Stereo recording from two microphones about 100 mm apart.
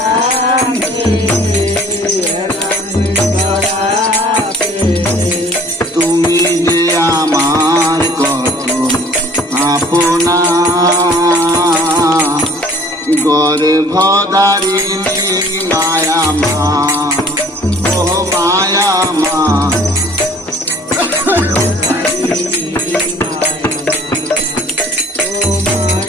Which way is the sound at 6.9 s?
35° right (ahead or behind).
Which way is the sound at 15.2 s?
35° right (ahead or behind).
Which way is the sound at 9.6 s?
35° right (ahead or behind).